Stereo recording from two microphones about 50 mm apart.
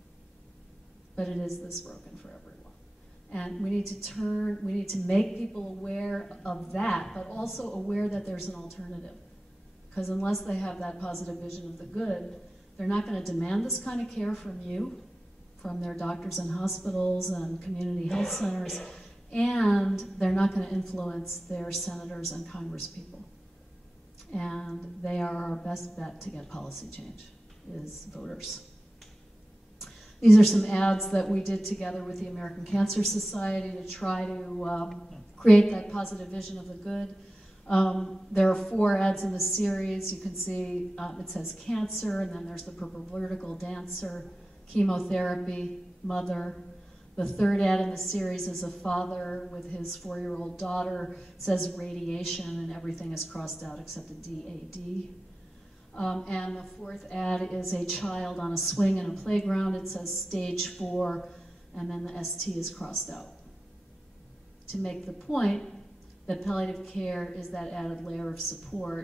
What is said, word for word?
But it is this broken for everyone. And we need to turn, we need to make people aware of that, but also aware that there's an alternative. Because unless they have that positive vision of the good, they're not going to demand this kind of care from you, from their doctors and hospitals and community health centers, and they're not going to influence their senators and congresspeople. And they are our best bet to get policy change, is voters. These are some ads that we did together with the American Cancer Society to try to um, create that positive vision of the good. Um, there are four ads in the series. You can see um, it says cancer, and then there's the purple vertical, dancer, chemotherapy, mother. The third ad in the series is a father with his four-year-old daughter. It says radiation, and everything is crossed out except the D A D. Um, and the fourth ad is a child on a swing in a playground. It says stage four, and then the S T is crossed out. To make the point that palliative care is that added layer of support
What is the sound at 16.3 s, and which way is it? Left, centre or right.
A woman's voice, centre.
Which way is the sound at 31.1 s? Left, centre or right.
Centre.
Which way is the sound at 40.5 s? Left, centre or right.
Centre.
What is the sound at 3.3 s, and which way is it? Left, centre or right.
A woman's voice, centre.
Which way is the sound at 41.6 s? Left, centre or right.
Centre.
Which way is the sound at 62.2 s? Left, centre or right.
Centre.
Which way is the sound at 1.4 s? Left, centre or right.
Centre.